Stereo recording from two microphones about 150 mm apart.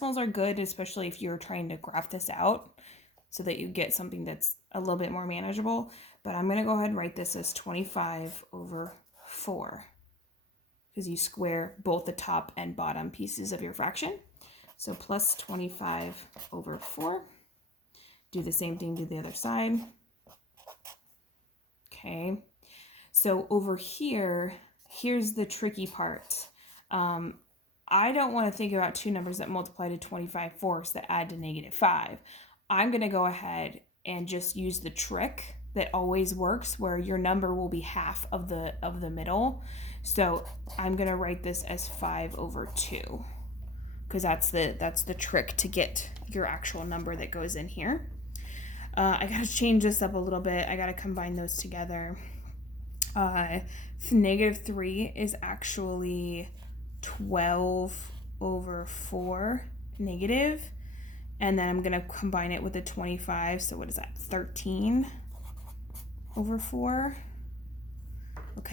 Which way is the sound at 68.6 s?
55° left (ahead or behind).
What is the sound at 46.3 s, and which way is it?
Speech, 60° left (ahead or behind).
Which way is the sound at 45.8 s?
55° left (ahead or behind).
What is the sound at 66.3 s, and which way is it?
Speech, 50° left (ahead or behind).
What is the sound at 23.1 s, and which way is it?
Speech, 45° left (ahead or behind).